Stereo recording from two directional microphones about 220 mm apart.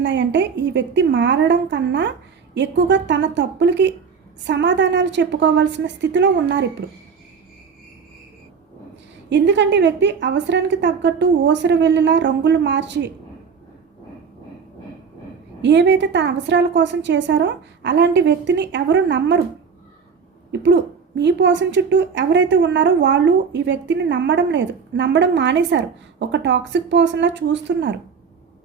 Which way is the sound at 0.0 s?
55° right (ahead or behind).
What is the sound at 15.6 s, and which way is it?
A woman's voice, 55° right (ahead or behind).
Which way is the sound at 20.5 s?
55° right (ahead or behind).